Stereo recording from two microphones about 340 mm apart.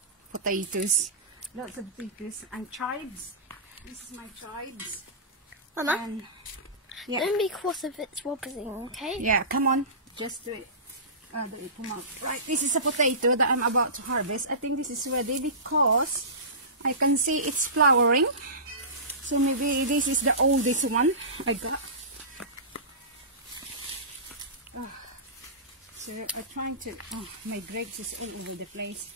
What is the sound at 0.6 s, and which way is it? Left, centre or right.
Speech, right.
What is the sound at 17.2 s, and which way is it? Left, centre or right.
Speech, right.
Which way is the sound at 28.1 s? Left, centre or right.
Right.